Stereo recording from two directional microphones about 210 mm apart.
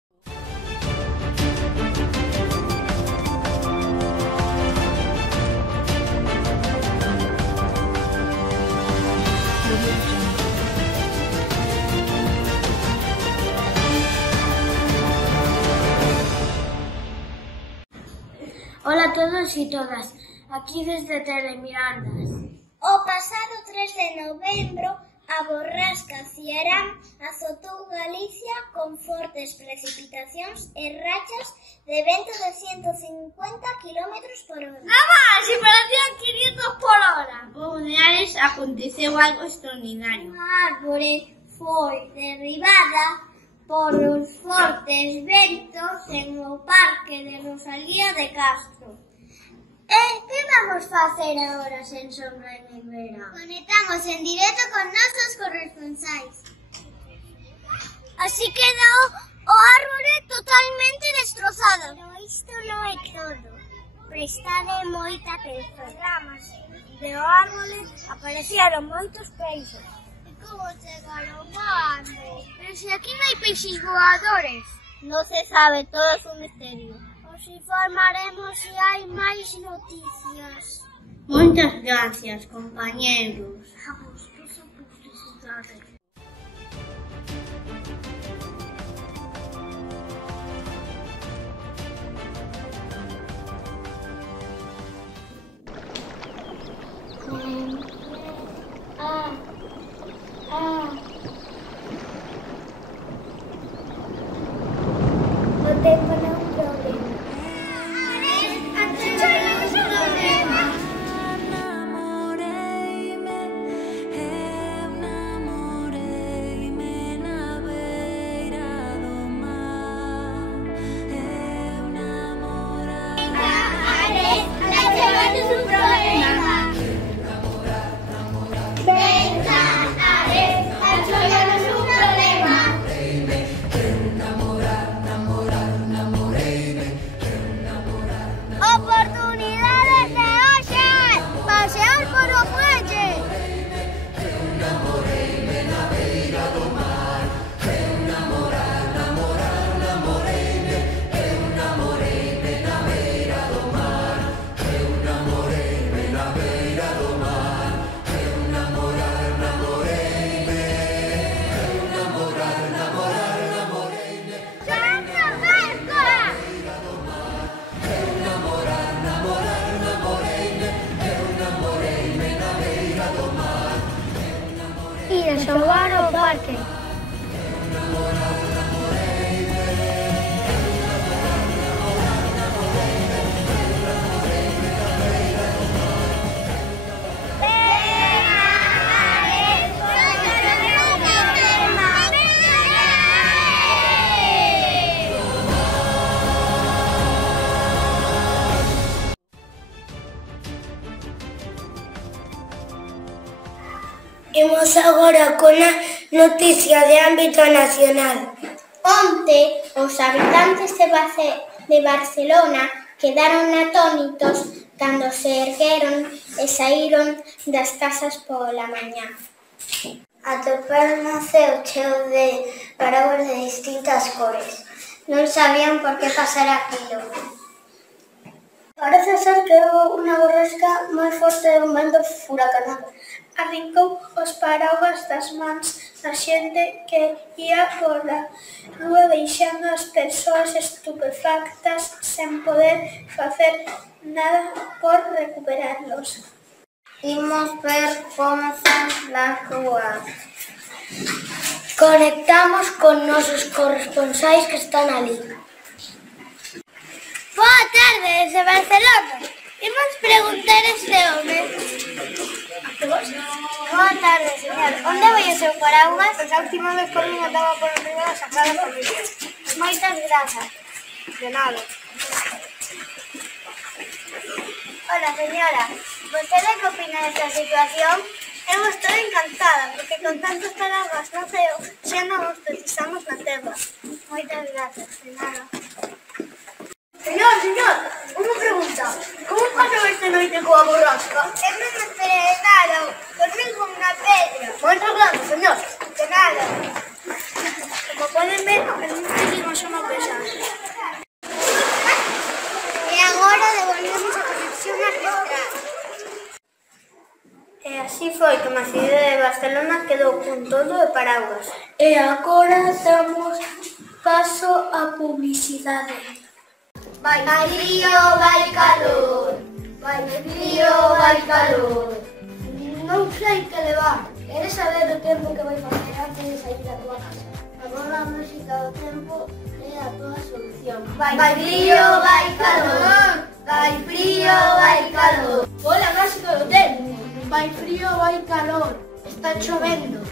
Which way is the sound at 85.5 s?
Centre (ahead or behind).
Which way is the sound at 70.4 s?
Centre (ahead or behind).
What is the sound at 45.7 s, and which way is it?
Child singing, 10° left (ahead or behind).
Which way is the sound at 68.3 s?
15° left (ahead or behind).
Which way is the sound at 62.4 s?
5° left (ahead or behind).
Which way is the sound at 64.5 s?
10° left (ahead or behind).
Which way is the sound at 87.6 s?
Centre (ahead or behind).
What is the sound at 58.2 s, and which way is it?
Speech, centre (ahead or behind).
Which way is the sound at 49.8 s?
Centre (ahead or behind).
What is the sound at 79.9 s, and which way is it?
Speech, 30° right (ahead or behind).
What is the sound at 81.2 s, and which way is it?
Speech, 5° left (ahead or behind).